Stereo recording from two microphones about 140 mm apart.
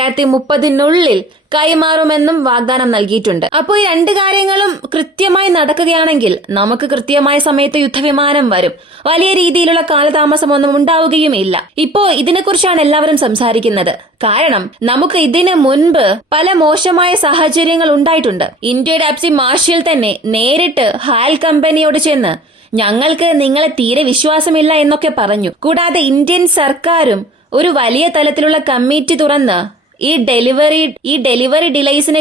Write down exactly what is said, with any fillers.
രണ്ടായിരത്തി മുപ്പതിനുള്ളിൽ കൈമാറുമെന്നും വാഗ്ദാനം നൽകിയിട്ടുണ്ട്. അപ്പോൾ ഈ രണ്ട് കാര്യങ്ങളും കൃത്യമായി നടക്കുകയാണെങ്കിൽ നമുക്ക് കൃത്യമായ സമയത്ത് യുദ്ധവിമാനം വരും. വലിയ രീതിയിലുള്ള കാലതാമസമൊന്നും ഉണ്ടാവുകയുമില്ല. ഇപ്പോ ഇതിനെക്കുറിച്ചാണ് എല്ലാവരും സംസാരിക്കുന്നത്. കാരണം നമുക്ക് ഇതിന് മുൻപ് പല മോശമായ സാഹചര്യങ്ങൾ ഉണ്ടായിട്ടുണ്ട്. ഇന്ത്യയുടെ ആപ്സി മാർഷൽ തന്നെ നേരിട്ട് ഹാൽ കമ്പനിയോട് ചെന്ന് ഞങ്ങൾക്ക് നിങ്ങളെ തീരെ വിശ്വാസമില്ല എന്നൊക്കെ പറഞ്ഞു. കൂടാതെ ഇന്ത്യൻ സർക്കാരും ഒരു വലിയ തലത്തിലുള്ള കമ്മിറ്റി തുറന്ന് ഈ ഡെലിവറി ഈ ഡെലിവറി ഡിലേസിനെ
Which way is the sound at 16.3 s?
40° right (ahead or behind).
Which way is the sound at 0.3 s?
30° right (ahead or behind).